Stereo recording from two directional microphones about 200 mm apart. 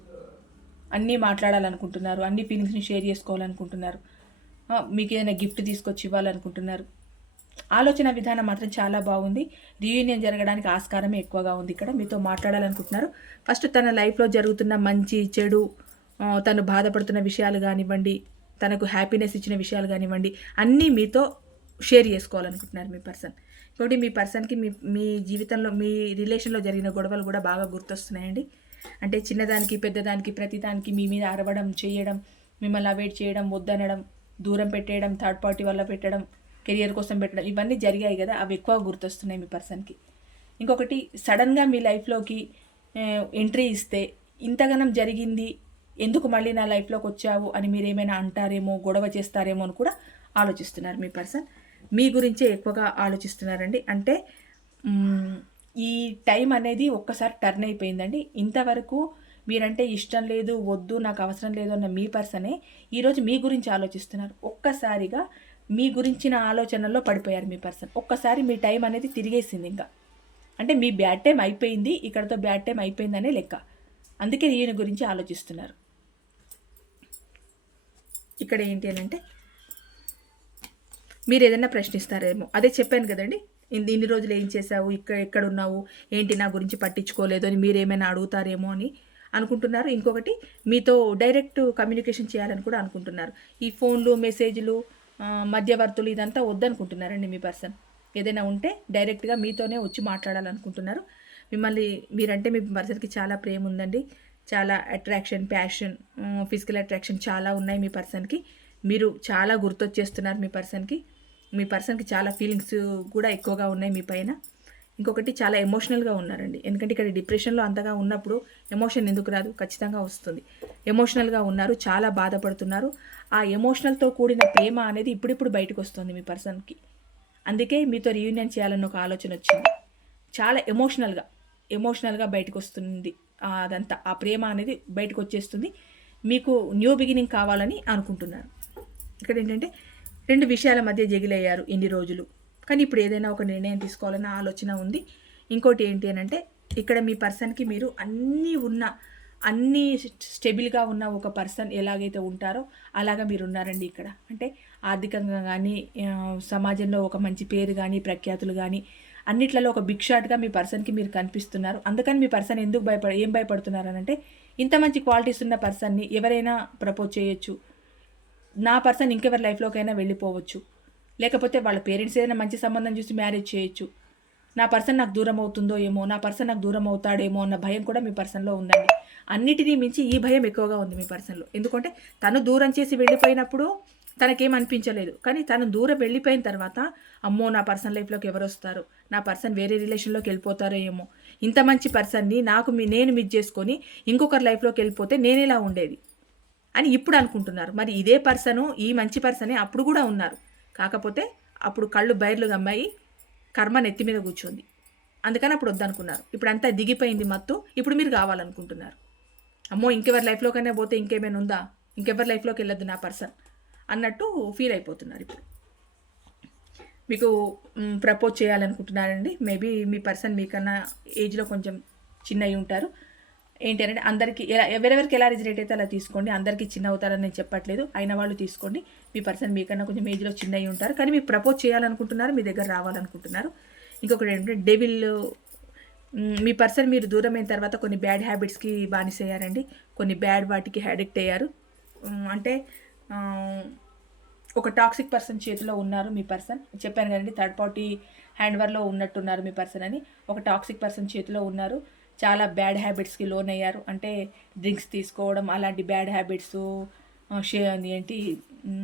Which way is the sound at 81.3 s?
55° right (ahead or behind).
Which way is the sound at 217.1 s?
55° right (ahead or behind).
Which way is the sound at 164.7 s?
40° right (ahead or behind).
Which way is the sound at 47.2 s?
40° right (ahead or behind).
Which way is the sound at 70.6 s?
40° right (ahead or behind).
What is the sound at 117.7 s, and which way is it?
Speech, 50° right (ahead or behind).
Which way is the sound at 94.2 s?
45° right (ahead or behind).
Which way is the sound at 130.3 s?
45° right (ahead or behind).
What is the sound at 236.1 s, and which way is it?
Speech, 45° right (ahead or behind).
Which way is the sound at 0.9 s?
40° right (ahead or behind).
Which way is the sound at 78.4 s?
50° right (ahead or behind).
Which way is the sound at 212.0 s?
50° right (ahead or behind).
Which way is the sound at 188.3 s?
45° right (ahead or behind).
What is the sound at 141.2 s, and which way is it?
Speech, 55° right (ahead or behind).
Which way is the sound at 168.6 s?
40° right (ahead or behind).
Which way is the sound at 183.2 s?
50° right (ahead or behind).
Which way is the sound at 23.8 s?
55° right (ahead or behind).